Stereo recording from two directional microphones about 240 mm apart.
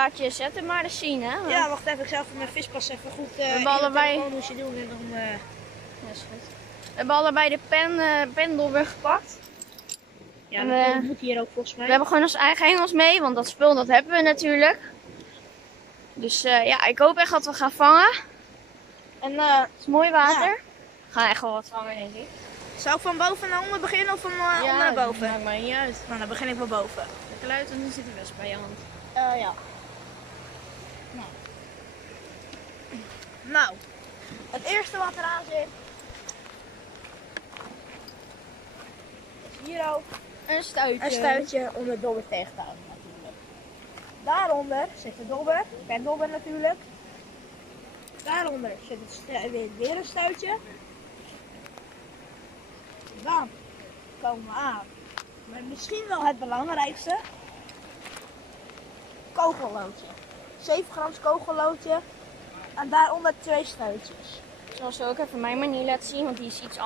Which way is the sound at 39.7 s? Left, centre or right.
Centre.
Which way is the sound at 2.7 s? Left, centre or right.
Left.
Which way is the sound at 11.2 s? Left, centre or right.
Left.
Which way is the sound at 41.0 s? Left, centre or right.
Centre.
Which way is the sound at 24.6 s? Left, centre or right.
Centre.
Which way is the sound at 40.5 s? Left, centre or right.
Centre.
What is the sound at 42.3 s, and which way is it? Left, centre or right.
Speech, centre.